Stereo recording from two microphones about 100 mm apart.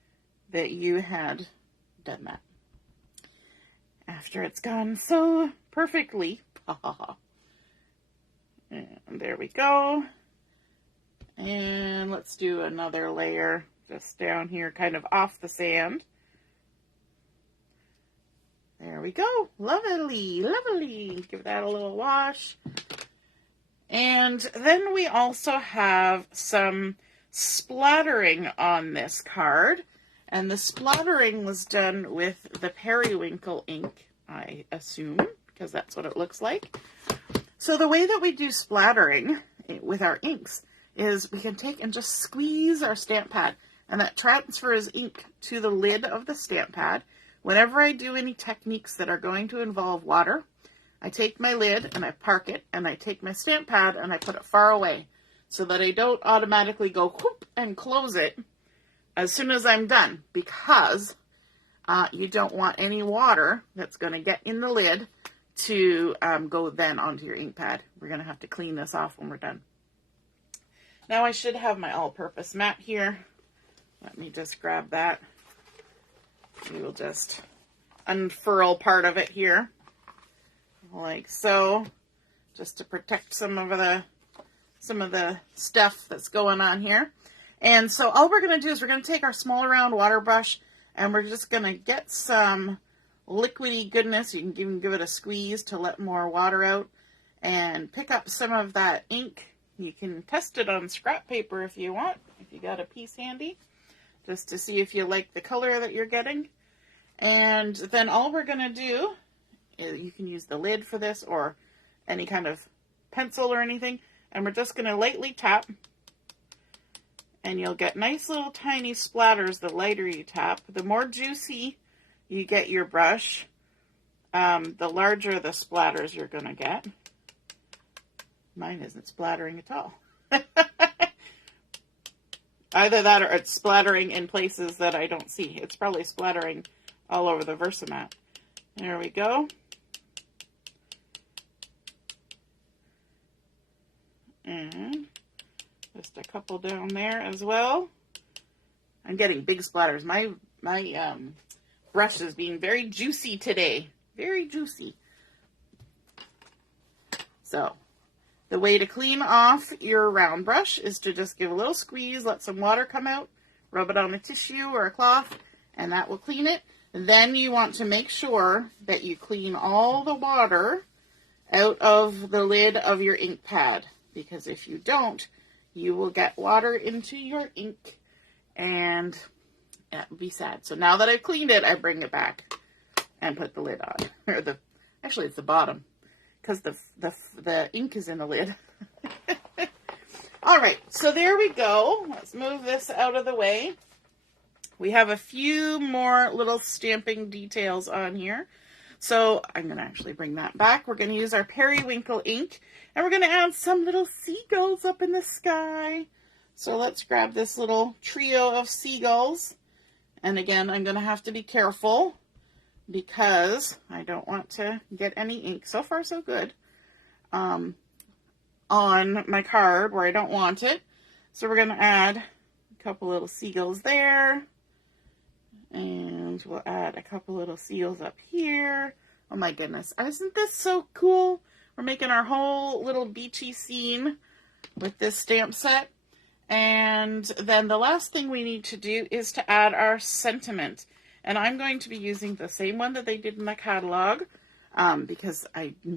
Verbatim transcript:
that you had done that. After it's gone so perfectly. And there we go. And let's do another layer just down here, kind of off the sand. There we go. Lovely, lovely. Give that a little wash. And then we also have some splattering on this card. And the splattering was done with the Periwinkle ink, I assume, because that's what it looks like. So the way that we do splattering with our inks is we can take and just squeeze our stamp pad, and that transfers ink to the lid of the stamp pad. Whenever I do any techniques that are going to involve water, I take my lid and I park it, and I take my stamp pad and I put it far away so that I don't automatically go whoop and close it as soon as I'm done, because uh, you don't want any water that's going to get in the lid to um, go then onto your ink pad. We're going to have to clean this off when we're done. Now I should have my all-purpose mat here. Let me just grab that. We will just unfurl part of it here, like so, just to protect some of the some of the stuff that's going on here. And so all we're going to do is we're going to take our small round water brush, and we're just going to get some liquidy goodness. You can even give it a squeeze to let more water out, and pick up some of that ink. You can test it on scrap paper if you want, if you got a piece handy, just to see if you like the color that you're getting. And then all we're going to do is, you can use the lid for this or any kind of pencil or anything, and we're just going to lightly tap, and you'll get nice little tiny splatters the lighter you tap. The more juicy you get your brush, um, the larger the splatters you're going to get. Mine isn't splattering at all. Either that or it's splattering in places that I don't see. It's probably splattering all over the Versamat. There we go. And just a couple down there as well. I'm getting big splatters. My my um, brush is being very juicy today. Very juicy. So, the way to clean off your round brush is to just give a little squeeze, let some water come out, rub it on a tissue or a cloth, and that will clean it. Then you want to make sure that you clean all the water out of the lid of your ink pad, because if you don't, you will get water into your ink, and that would be sad. So now that I've cleaned it, I bring it back and put the lid on. Or the, actually, it's the bottom, because the, the, the ink is in the lid. All right, so there we go. Let's move this out of the way. We have a few more little stamping details on here. So I'm going to actually bring that back. We're going to use our Periwinkle ink, and we're going to add some little seagulls up in the sky. So let's grab this little trio of seagulls. And again, I'm going to have to be careful because I don't want to get any ink. So far, so good. Um, on my card where I don't want it. So we're going to add a couple little seagulls there. And we'll add a couple little seals up here. Oh my goodness. Isn't this so cool? We're making our whole little beachy scene with this stamp set. And then the last thing we need to do is to add our sentiment. And I'm going to be using the same one that they did in the catalog um, because I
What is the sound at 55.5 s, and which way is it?
Speech, 60° right (ahead or behind).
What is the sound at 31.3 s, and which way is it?
Speech, 30° right (ahead or behind).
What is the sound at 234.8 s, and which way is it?
Speech, 45° right (ahead or behind).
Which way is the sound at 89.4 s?
35° right (ahead or behind).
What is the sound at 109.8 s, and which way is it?
A woman's voice, 45° right (ahead or behind).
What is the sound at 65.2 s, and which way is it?
Speech, 20° right (ahead or behind).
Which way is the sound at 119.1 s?
20° right (ahead or behind).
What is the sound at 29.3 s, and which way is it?
Speech, 20° right (ahead or behind).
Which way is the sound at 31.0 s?
50° right (ahead or behind).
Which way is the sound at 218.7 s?
40° right (ahead or behind).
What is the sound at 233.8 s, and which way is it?
Speech, 20° right (ahead or behind).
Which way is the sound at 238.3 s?
15° right (ahead or behind).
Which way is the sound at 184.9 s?
40° right (ahead or behind).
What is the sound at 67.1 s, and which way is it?
Speech, 35° right (ahead or behind).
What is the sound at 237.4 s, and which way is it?
Speech, 80° right.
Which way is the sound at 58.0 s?
25° right (ahead or behind).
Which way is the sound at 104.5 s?
35° right (ahead or behind).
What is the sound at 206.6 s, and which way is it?
Speech, 45° right (ahead or behind).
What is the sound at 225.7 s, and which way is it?
Speech, 55° right (ahead or behind).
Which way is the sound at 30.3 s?
70° right (ahead or behind).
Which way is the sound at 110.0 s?
30° right (ahead or behind).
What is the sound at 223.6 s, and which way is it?
Speech, 20° right (ahead or behind).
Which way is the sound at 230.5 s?
5° right (ahead or behind).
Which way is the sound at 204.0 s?
20° right (ahead or behind).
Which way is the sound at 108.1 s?
90° right.